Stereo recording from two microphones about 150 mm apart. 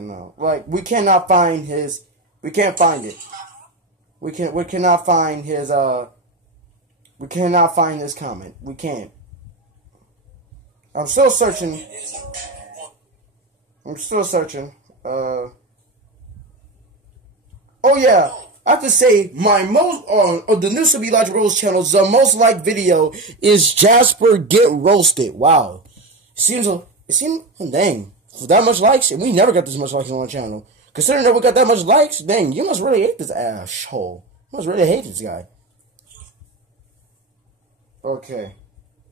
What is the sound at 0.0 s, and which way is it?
Speech, 55° right (ahead or behind).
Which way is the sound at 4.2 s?
60° right (ahead or behind).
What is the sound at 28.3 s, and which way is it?
Speech, 60° right (ahead or behind).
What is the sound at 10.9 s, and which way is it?
Speech, 60° right (ahead or behind).